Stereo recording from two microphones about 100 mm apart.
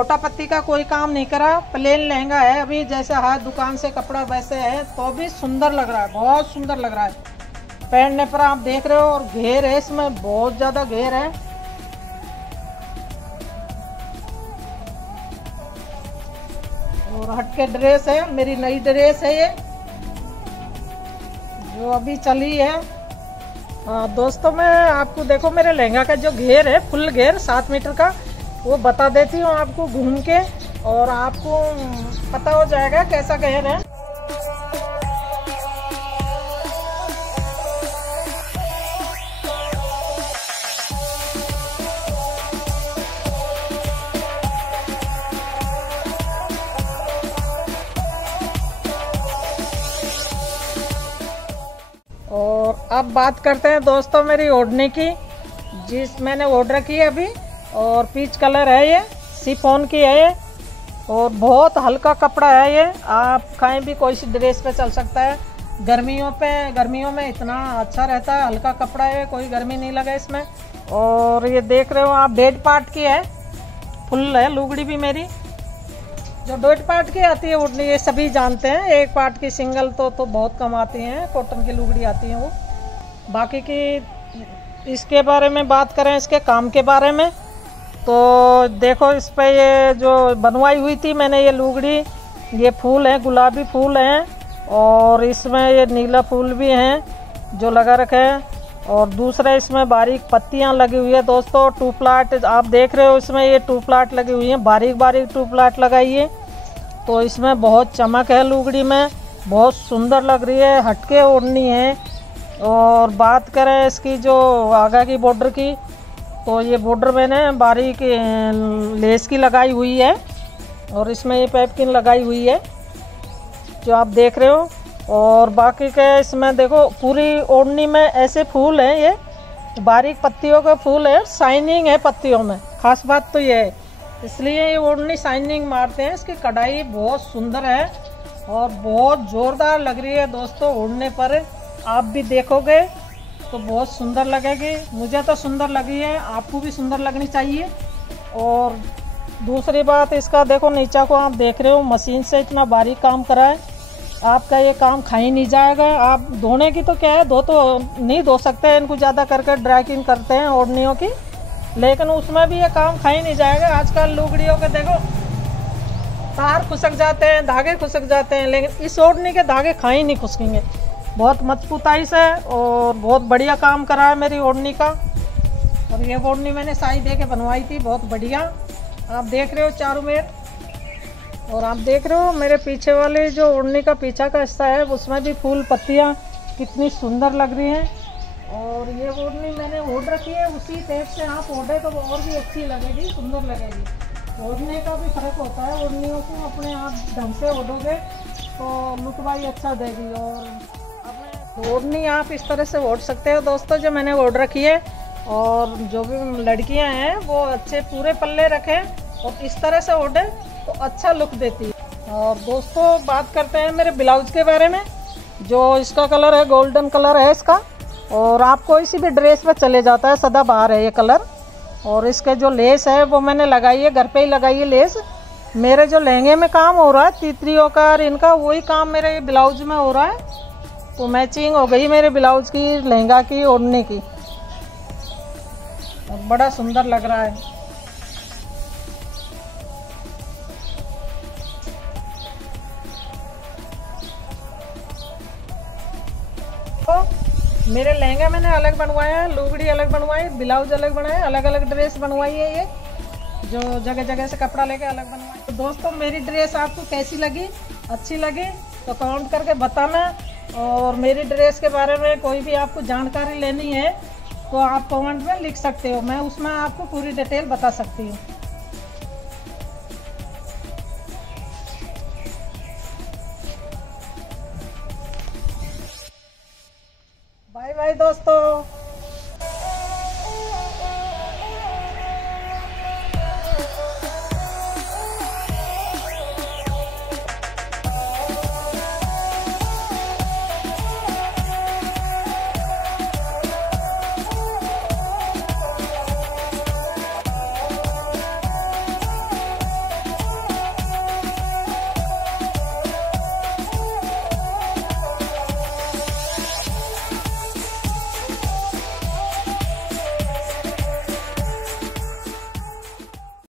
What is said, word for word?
छोटा पत्ती का कोई काम नहीं करा, प्लेन लहंगा है। अभी जैसा है दुकान से कपड़ा वैसे है, तो भी सुंदर लग रहा है, बहुत सुंदर लग रहा है पहनने पर। आप देख रहे हो, और घेर है इसमें, बहुत ज्यादा घेर है। और हटके ड्रेस है, मेरी नई ड्रेस है ये, जो अभी चली है। आ, दोस्तों मैं आपको देखो मेरे लहंगा का जो घेर है, फुल घेर सात मीटर का, वो बता देती हूँ आपको घूम के, और आपको पता हो जाएगा कैसा घेर है। और अब बात करते हैं दोस्तों मेरी ओढ़ने की, जिस मैंने ओढ़ रखी है अभी, और पीच कलर है ये, शिफॉन की है ये, और बहुत हल्का कपड़ा है ये। आप कहीं भी कोई सी ड्रेस पे चल सकता है। गर्मियों पे गर्मियों में इतना अच्छा रहता है, हल्का कपड़ा है, कोई गर्मी नहीं लगा इसमें। और ये देख रहे हो आप, डेड पार्ट की है, फुल है लुगड़ी भी मेरी। जो डेड पार्ट की आती है ओढ़नी, ये सभी जानते हैं। एक पार्ट की सिंगल तो तो बहुत कम आती हैं, कॉटन की लुगड़ी आती है वो। बाकी की इसके बारे में बात करें, इसके काम के बारे में, तो देखो इस पे ये जो बनवाई हुई थी मैंने ये लुगड़ी, ये फूल हैं, गुलाबी फूल हैं, और इसमें ये नीला फूल भी हैं जो लगा रखे हैं, और दूसरे इसमें बारीक पत्तियां लगी हुई है दोस्तों। टू प्लाट आप देख रहे हो, इसमें ये टू प्लाट लगी हुई है, बारीक बारीक टू प्लाट लगाई है, तो इसमें बहुत चमक है लुगड़ी में, बहुत सुंदर लग रही है, हटके ओढ़नी है। और बात करें इसकी जो आगे की बॉर्डर की, तो ये बॉर्डर मैंने बारीक लेस की लगाई हुई है, और इसमें ये पैपकिन लगाई हुई है जो आप देख रहे हो। और बाकी के इसमें देखो पूरी ओढ़नी में ऐसे फूल हैं, ये बारीक पत्तियों के फूल है, शाइनिंग है पत्तियों में, खास बात तो ये है, इसलिए ये ओढ़नी शाइनिंग मारते हैं। इसकी कढ़ाई बहुत सुंदर है और बहुत जोरदार लग रही है दोस्तों ओढ़ने पर। आप भी देखोगे तो बहुत सुंदर लगेगी, मुझे तो सुंदर लगी है, आपको भी सुंदर लगनी चाहिए। और दूसरी बात, इसका देखो नीचा को आप देख रहे हो, मशीन से इतना बारीक काम करा है, आपका ये काम खा ही नहीं जाएगा। आप धोने की तो क्या है, धो तो नहीं धो सकते हैं, इनको ज़्यादा करके ड्राई क्लीन करते हैं ओढ़नियों की, लेकिन उसमें भी ये काम खाई नहीं जाएगा। आजकल लुगड़ियों के देखो तार खुसक जाते हैं, धागे खुसक जाते हैं, लेकिन इस ओढ़नी के धागे खाई नहीं खुसकेंगे। बहुत मजबूताई से और बहुत बढ़िया काम करा है मेरी ओढ़नी का। और ये ओढ़नी मैंने साई दे के बनवाई थी, बहुत बढ़िया। आप देख रहे हो चारों मेर, और आप देख रहे हो मेरे पीछे वाले जो ओढ़नी का पीछा का हिस्सा है उसमें भी फूल पत्तियाँ कितनी सुंदर लग रही हैं। और ये ओढ़नी मैंने ओढ़ रखी है, उसी टाइप से आप ओढ़े तो वो और भी अच्छी लगेगी, सुंदर लगेगी। ओढ़ने का भी फर्क होता है, ओढ़नियों को अपने आप ढंग से ओढ़ोगे तो लुक वाई अच्छा देगी। और अपने ओढ़नी आप इस तरह से ओढ़ सकते हो दोस्तों, जो मैंने ओढ़ रखी है। और जो भी लड़कियां हैं वो अच्छे पूरे पल्ले रखें और इस तरह से ओढ़े तो अच्छा लुक देती है। और दोस्तों बात करते हैं मेरे ब्लाउज के बारे में। जो इसका कलर है गोल्डन कलर है इसका, और आप कोई सी भी ड्रेस पे चले जाता है, सदाबहार है ये कलर। और इसके जो लेस है वो मैंने लगाई है, घर पे ही लगाई है लेस। मेरे जो लहंगे में काम हो रहा है तितलियों का और इनका, वही काम मेरे ब्लाउज में हो रहा है। तो मैचिंग हो गई मेरे ब्लाउज की, लहंगा की, ओढ़ने की, और बड़ा सुंदर लग रहा है। तो मेरे लहंगा मैंने अलग बनवाए हैं, लुगड़ी अलग बनवाई, ब्लाउज अलग बनाए, अलग अलग ड्रेस बनवाई है ये, जो जगह जगह से कपड़ा लेके अलग बनवाई। तो दोस्तों मेरी ड्रेस आपको कैसी लगी, अच्छी लगी तो कमेंट करके बताना। और मेरी ड्रेस के बारे में कोई भी आपको जानकारी लेनी है तो आप कमेंट में लिख सकते हो, मैं उसमें आपको पूरी डिटेल बता सकती हूँ। बाय बाय दोस्तों।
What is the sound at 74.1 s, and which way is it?
A woman's voice, 5° right (ahead or behind).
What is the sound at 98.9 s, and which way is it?
Speech, 20° left (ahead or behind).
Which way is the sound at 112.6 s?
5° right (ahead or behind).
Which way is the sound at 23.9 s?
Centre (ahead or behind).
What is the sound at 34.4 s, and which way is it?
Music, 30° left (ahead or behind).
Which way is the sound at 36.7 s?
35° left (ahead or behind).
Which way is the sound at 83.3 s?
Centre (ahead or behind).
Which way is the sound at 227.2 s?
10° right (ahead or behind).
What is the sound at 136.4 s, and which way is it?
A woman's voice, 15° left (ahead or behind).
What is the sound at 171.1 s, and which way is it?
A woman's voice, 15° right (ahead or behind).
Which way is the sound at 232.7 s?
40° right (ahead or behind).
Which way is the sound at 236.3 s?
5° left (ahead or behind).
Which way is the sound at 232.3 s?
20° right (ahead or behind).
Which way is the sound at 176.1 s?
5° left (ahead or behind).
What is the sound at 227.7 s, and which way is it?
Speech, 10° left (ahead or behind).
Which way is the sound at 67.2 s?
Centre (ahead or behind).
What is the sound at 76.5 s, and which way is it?
A woman's voice, centre (ahead or behind).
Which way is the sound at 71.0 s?
25° right (ahead or behind).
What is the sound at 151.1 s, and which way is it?
A woman's voice, 55° left (ahead or behind).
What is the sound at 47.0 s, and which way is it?
Music, centre (ahead or behind).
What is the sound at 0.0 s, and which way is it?
A woman's voice, 5° right (ahead or behind).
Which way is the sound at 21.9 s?
Centre (ahead or behind).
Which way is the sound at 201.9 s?
10° left (ahead or behind).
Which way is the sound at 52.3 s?
Centre (ahead or behind).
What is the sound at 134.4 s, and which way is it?
Speech, 10° left (ahead or behind).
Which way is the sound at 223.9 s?
10° right (ahead or behind).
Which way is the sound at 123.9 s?
5° left (ahead or behind).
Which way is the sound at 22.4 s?
Centre (ahead or behind).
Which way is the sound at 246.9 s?
Centre (ahead or behind).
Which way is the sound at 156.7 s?
70° left (ahead or behind).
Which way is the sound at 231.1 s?
Centre (ahead or behind).